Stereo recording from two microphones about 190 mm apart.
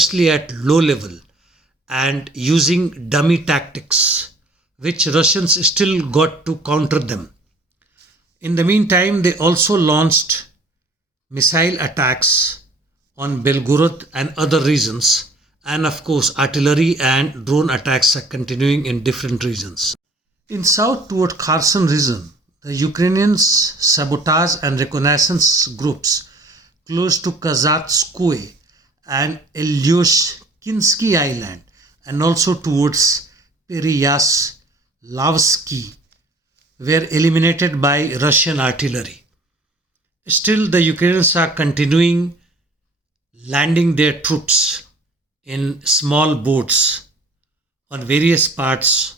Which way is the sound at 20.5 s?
15° right (ahead or behind).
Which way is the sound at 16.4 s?
Centre (ahead or behind).